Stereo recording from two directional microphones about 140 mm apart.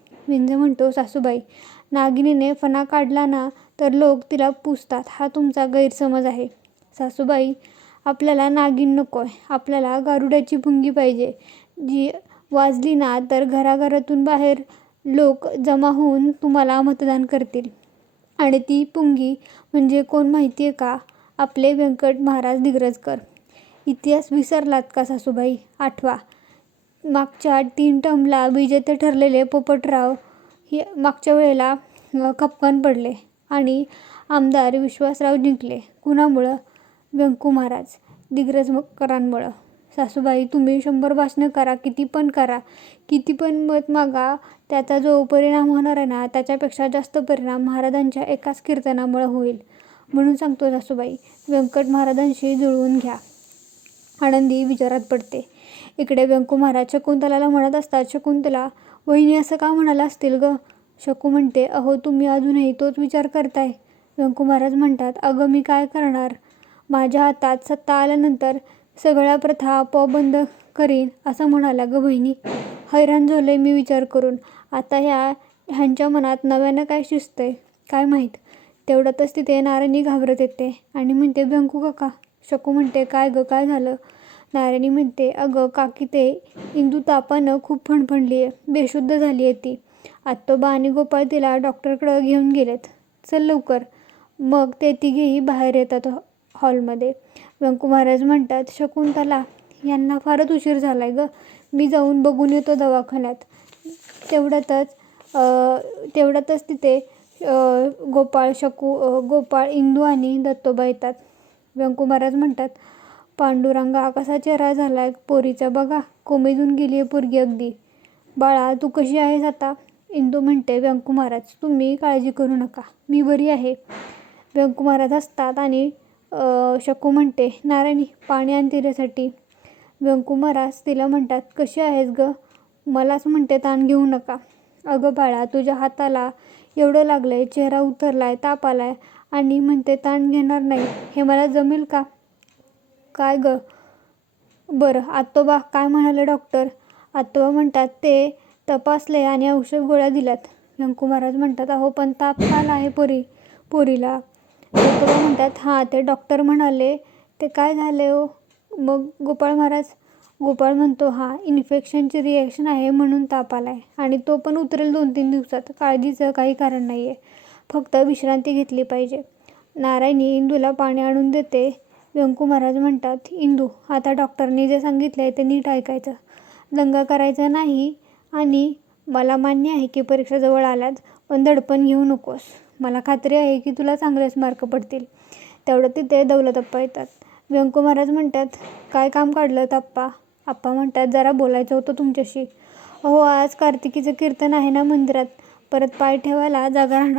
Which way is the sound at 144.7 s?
40° right (ahead or behind).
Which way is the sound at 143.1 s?
35° right (ahead or behind).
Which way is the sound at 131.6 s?
35° right (ahead or behind).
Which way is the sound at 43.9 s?
40° right (ahead or behind).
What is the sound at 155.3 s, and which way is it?
A woman's voice, 40° right (ahead or behind).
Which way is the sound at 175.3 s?
40° right (ahead or behind).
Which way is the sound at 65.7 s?
40° right (ahead or behind).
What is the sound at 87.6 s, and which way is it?
A woman's voice, 40° right (ahead or behind).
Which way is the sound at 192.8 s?
40° right (ahead or behind).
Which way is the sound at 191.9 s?
25° right (ahead or behind).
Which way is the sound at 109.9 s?
30° right (ahead or behind).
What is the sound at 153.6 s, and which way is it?
A woman's voice, 40° right (ahead or behind).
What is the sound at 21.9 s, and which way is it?
A woman's voice, 35° right (ahead or behind).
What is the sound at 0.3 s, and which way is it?
A woman's voice, 30° right (ahead or behind).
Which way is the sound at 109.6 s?
35° right (ahead or behind).